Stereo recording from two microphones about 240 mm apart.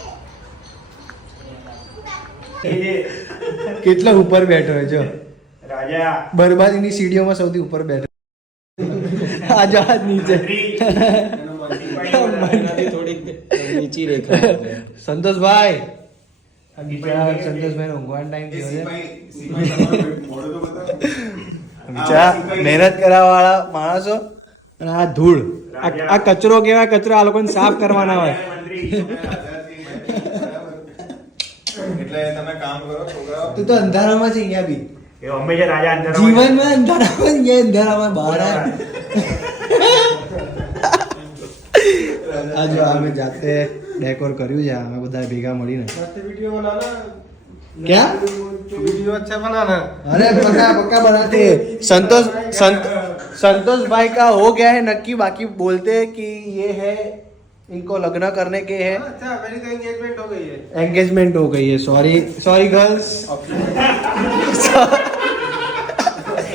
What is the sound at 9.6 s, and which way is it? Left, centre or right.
A man's voice, centre.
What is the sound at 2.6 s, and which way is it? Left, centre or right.
A man's voice, centre.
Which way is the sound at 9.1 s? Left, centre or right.
Centre.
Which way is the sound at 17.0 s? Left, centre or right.
Centre.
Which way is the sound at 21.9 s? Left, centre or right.
Centre.